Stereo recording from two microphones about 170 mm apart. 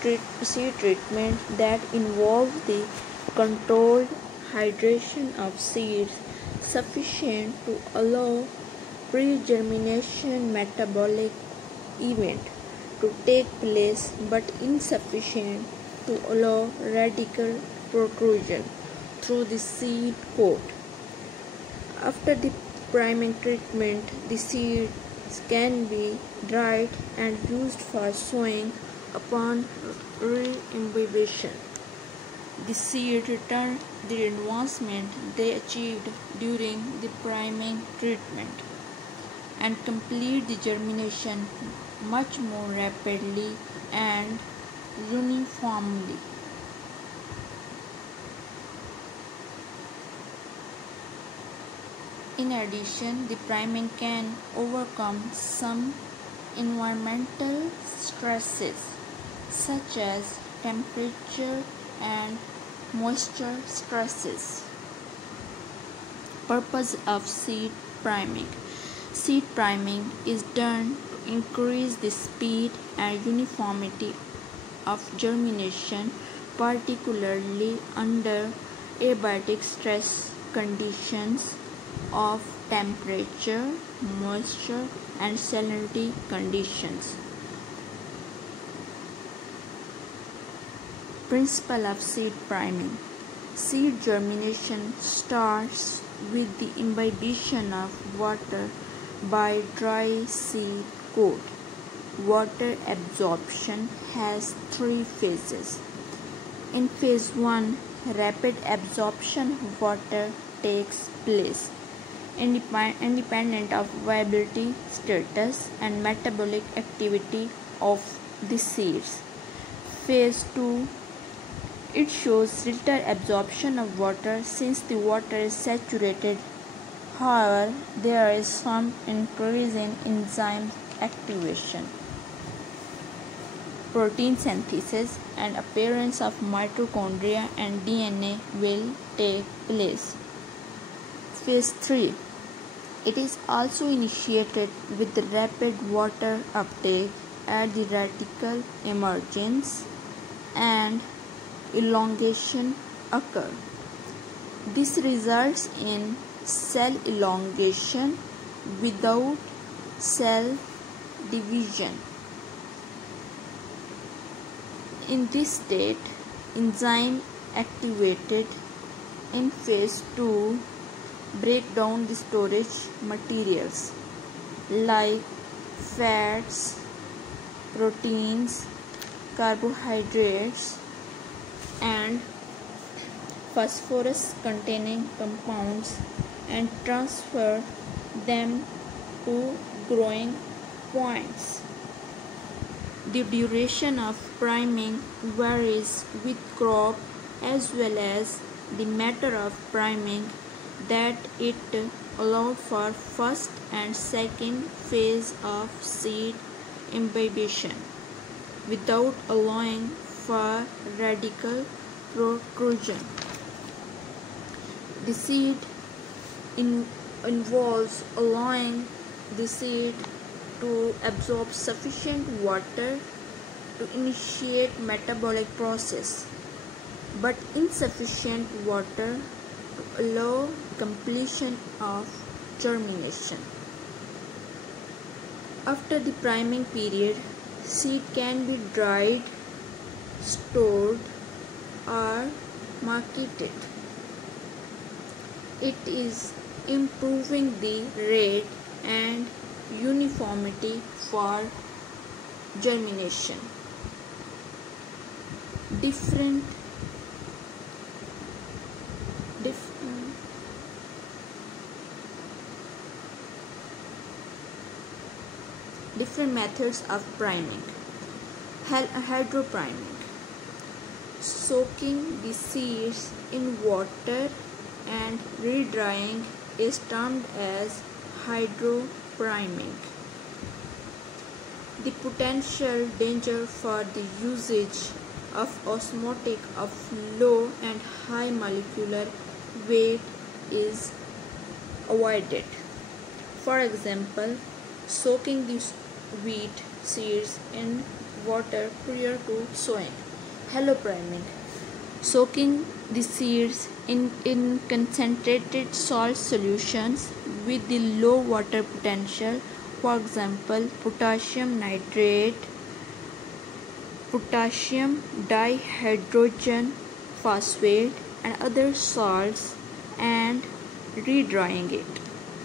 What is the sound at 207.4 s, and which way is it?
Speech, 35° right (ahead or behind).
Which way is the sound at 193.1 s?
30° right (ahead or behind).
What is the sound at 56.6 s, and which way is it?
Speech, 30° right (ahead or behind).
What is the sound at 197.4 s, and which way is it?
Speech, 35° right (ahead or behind).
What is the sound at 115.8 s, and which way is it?
Speech, 10° right (ahead or behind).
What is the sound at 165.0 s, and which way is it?
Speech, 20° right (ahead or behind).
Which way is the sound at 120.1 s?
10° right (ahead or behind).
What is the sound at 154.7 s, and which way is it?
Speech, 15° right (ahead or behind).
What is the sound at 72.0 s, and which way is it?
Speech, 10° right (ahead or behind).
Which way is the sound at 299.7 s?
15° right (ahead or behind).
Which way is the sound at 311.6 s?
20° left (ahead or behind).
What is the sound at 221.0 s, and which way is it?
Speech, 20° right (ahead or behind).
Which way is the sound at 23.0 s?
15° right (ahead or behind).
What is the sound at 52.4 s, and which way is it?
Speech, 30° right (ahead or behind).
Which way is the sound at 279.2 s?
20° right (ahead or behind).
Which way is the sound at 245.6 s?
20° right (ahead or behind).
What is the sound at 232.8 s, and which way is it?
Speech, 20° right (ahead or behind).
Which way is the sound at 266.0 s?
20° right (ahead or behind).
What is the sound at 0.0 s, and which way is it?
Speech, 10° right (ahead or behind).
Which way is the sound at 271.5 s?
20° right (ahead or behind).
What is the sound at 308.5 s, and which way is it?
Speech, 20° left (ahead or behind).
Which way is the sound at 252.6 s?
20° right (ahead or behind).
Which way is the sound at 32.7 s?
40° right (ahead or behind).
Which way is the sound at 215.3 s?
25° right (ahead or behind).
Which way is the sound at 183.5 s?
20° right (ahead or behind).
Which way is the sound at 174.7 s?
20° right (ahead or behind).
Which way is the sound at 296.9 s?
25° right (ahead or behind).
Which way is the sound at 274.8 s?
20° right (ahead or behind).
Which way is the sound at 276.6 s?
20° right (ahead or behind).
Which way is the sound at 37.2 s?
30° right (ahead or behind).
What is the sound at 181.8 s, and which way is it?
Speech, 25° right (ahead or behind).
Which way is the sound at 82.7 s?
15° right (ahead or behind).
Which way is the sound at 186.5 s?
20° right (ahead or behind).